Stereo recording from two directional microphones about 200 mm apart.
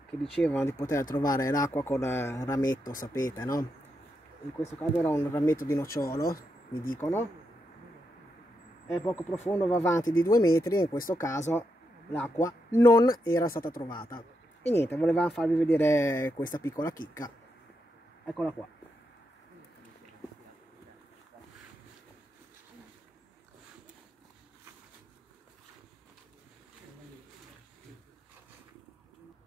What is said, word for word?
che dicevano di poter trovare l'acqua con il rametto, sapete, no? In questo caso era un rametto di nocciolo, mi dicono. È poco profondo, va avanti di due metri e in questo caso l'acqua non era stata trovata. E niente, volevamo farvi vedere questa piccola chicca. Eccola qua.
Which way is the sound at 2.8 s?
45° left (ahead or behind).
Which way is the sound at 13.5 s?
45° left (ahead or behind).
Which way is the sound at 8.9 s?
10° left (ahead or behind).